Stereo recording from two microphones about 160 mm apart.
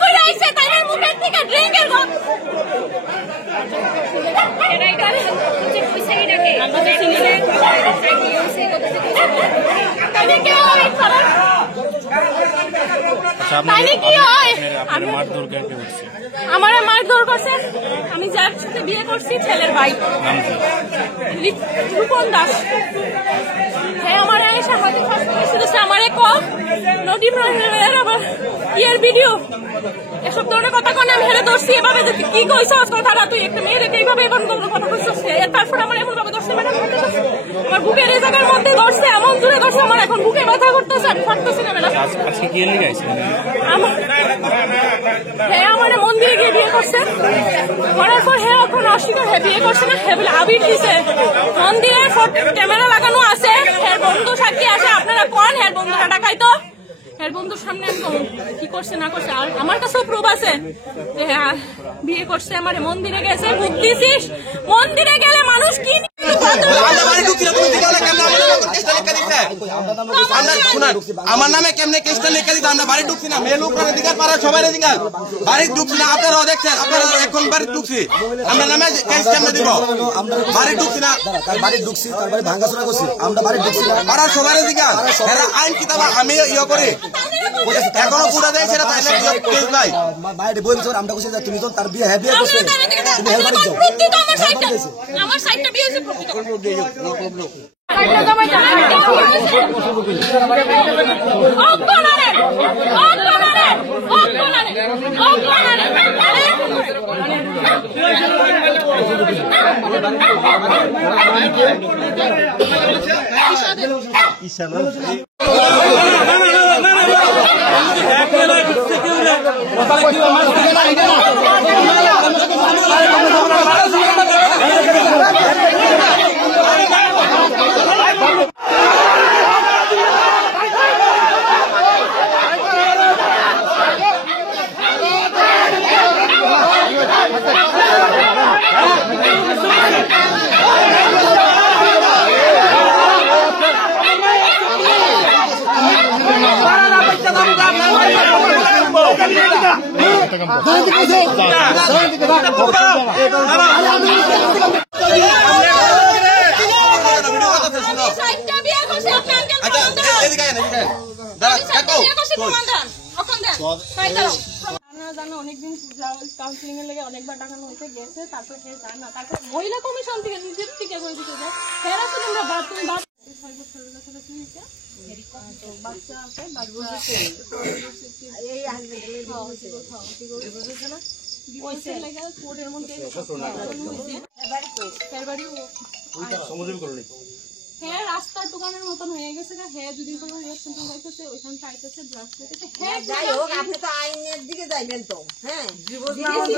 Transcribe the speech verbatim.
এসে তাদের মুখের থেকে ড্রিঙ্কের গন্ধ আমার মারধর করছে। আমি যার সাথে বিয়ে করছি ছেলের ভাই রূপন দাস, হ্যাঁ আমার এসে হাতে শুধু আমার নদী আবার ইয়ের ভিডিও এসব ধরনের কথা কোন আমি হেরে ধরছি এভাবে কি কইছ কথাটা তুই একটা মেয়ে রেখে এইভাবে এখন কথা কইছিস তারপর আমার এমন ভাবে ধরছে ম্যাডাম আমার বুকের এই জায়গার মধ্যে ধরছে এমন দূরে ধরছে আমার এখন বুকে ব্যথা করতেছে আমি পারতেছি না ম্যাডাম। আজকে কি এর লাগাইছে আমার হ্যাঁ আমার মন্দিরে গিয়ে বিয়ে করছে করার পর হ্যাঁ এখন অস্বীকার হ্যাঁ বিয়ে করছে না হ্যাঁ বলে আবির দিছে মন্দিরে ক্যামেরা লাগানো আছে হ্যাঁ বন্ধু সাক্ষী আছে আপনারা কোন হ্যাঁ বন্ধুটা ডাকাইতো এর বন্ধুর সামনে কি করছে না করছে আর আমার কাছেও প্রুফ আছে যে বিয়ে করছে আমার মন্দিরে গেছে ভোট দিছিস মন্দিরে গেলে মানুষ কি আমার নামে কেমনে কেসটা লেখা দিতে আমরা বাড়ি ঢুকছি না মেয়ে লোক অধিকার পাড়া সবাই অধিকার বাড়ি ঢুকছি না আপনারাও দেখছেন আপনারা এখন বাড়ি ঢুকছি আমরা নামে কেস কেমনে দিব বাড়ি ঢুকছি না বাড়ি ঢুকছি তারপরে ভাঙাচোরা করছি আমরা বাড়ি ঢুকছি না পাড়া সবাই অধিকার এরা আইন কি তাবা আমি ইয়ে করে এখনো পুরা দেয় সেটা তাই না কেস নাই বাইরে বলছো আমরা কইছি তুমি তো তার বিয়ে হ্যাঁ বিয়ে করছে তুমি হেলবাড়ি যাও আমার সাইডটা আমার সাইডটা বিয়ে হইছে অনেকদিন কাউন্সিলিং এর লেগে অনেকবার টাকানো হয়েছে গেছে তারপরে সে যায় না তারপর মহিলা কমিশন থেকে নিজের থেকে করে দিতে যায় ফেরা তো আমরা বাদ তুমি বাদ ছয় বছরের কাছে কি হয়েছে বাচ্চা আছে বাচ্চা এই হাসপাতালের বলছি কোথাও কি বলছে না ওইসে লাগা কোডের মধ্যে এবারে তো এবারে ওইটা সমঝোতা করলি হ্যাঁ রাস্তার দোকানের মতন হয়ে গেছে না হ্যাঁ দুদিন পর ইলেকশন তো হইতেছে ওইখান চাইতেছে ব্লাস্ট করতেছে হ্যাঁ যাই হোক আপনি তো আইনের দিকে যাইবেন তো হ্যাঁ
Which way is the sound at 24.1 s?
15° left (ahead or behind).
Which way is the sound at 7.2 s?
90° left.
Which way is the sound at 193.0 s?
5° left (ahead or behind).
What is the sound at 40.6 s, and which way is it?
Speech, centre (ahead or behind).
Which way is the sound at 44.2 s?
60° left (ahead or behind).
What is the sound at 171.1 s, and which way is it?
Speech, 25° left (ahead or behind).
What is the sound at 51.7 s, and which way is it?
Speech, 5° left (ahead or behind).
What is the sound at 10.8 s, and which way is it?
Chatter, centre (ahead or behind).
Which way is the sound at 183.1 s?
40° left (ahead or behind).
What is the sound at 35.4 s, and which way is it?
Speech, centre (ahead or behind).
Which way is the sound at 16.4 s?
Centre (ahead or behind).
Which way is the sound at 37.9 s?
45° left (ahead or behind).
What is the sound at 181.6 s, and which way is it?
Speech, centre (ahead or behind).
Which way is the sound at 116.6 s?
40° left (ahead or behind).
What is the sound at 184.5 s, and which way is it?
Speech, 25° right (ahead or behind).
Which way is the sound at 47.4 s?
60° left (ahead or behind).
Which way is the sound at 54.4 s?
5° left (ahead or behind).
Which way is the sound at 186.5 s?
10° left (ahead or behind).